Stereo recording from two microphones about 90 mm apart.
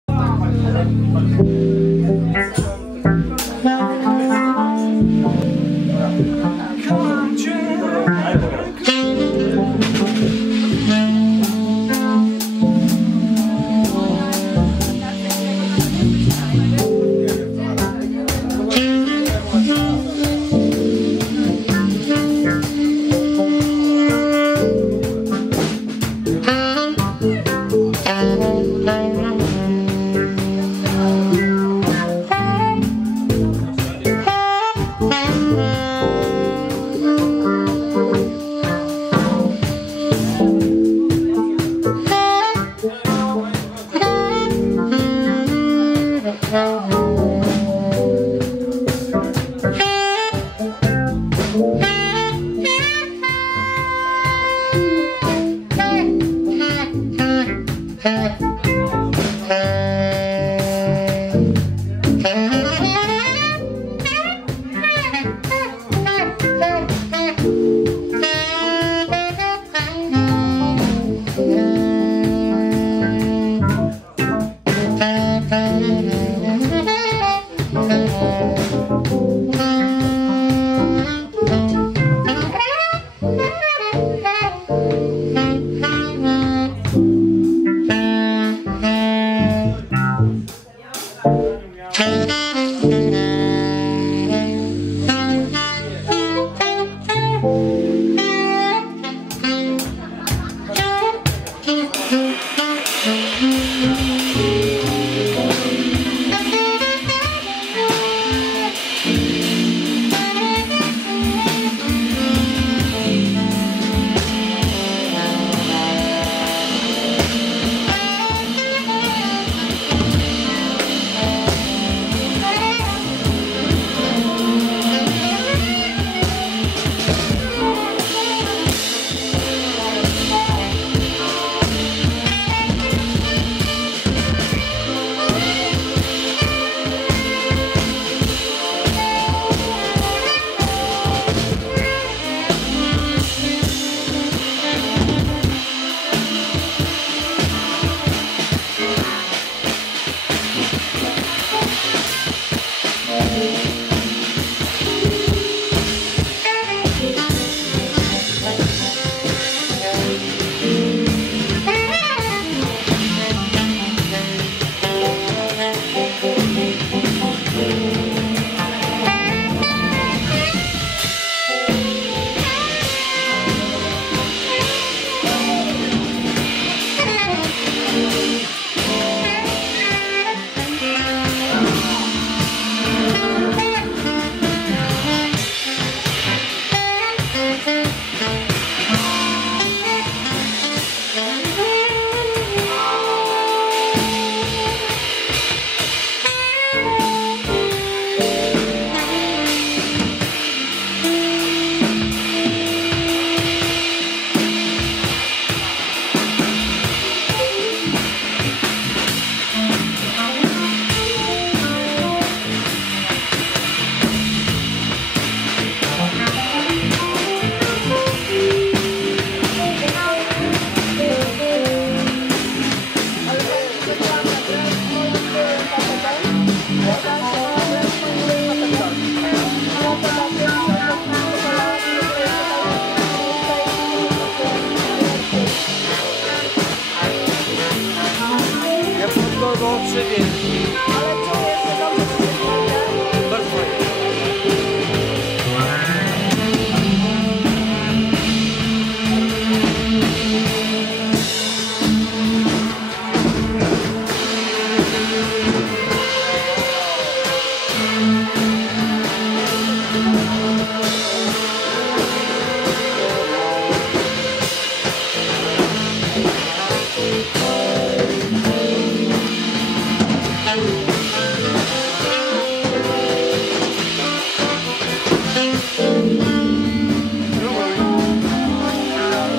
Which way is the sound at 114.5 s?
10° right (ahead or behind).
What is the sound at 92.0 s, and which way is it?
Saxophone, 5° right (ahead or behind).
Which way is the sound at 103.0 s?
Centre (ahead or behind).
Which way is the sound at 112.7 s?
20° right (ahead or behind).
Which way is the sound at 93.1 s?
15° left (ahead or behind).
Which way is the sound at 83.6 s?
50° right (ahead or behind).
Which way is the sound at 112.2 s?
Centre (ahead or behind).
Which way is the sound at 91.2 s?
10° right (ahead or behind).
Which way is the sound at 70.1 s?
50° right (ahead or behind).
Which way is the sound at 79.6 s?
50° right (ahead or behind).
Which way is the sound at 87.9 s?
50° right (ahead or behind).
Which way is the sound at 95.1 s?
20° left (ahead or behind).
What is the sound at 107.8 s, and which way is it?
Music, 5° right (ahead or behind).